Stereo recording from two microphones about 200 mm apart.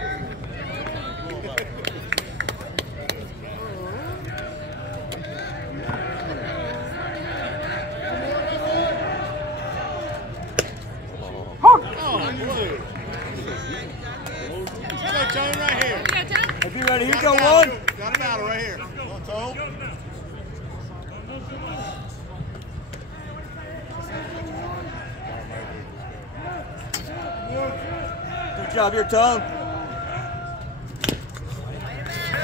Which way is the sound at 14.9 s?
65° right (ahead or behind).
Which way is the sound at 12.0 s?
45° right (ahead or behind).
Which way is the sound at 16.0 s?
65° right (ahead or behind).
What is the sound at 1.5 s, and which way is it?
Run, 60° right (ahead or behind).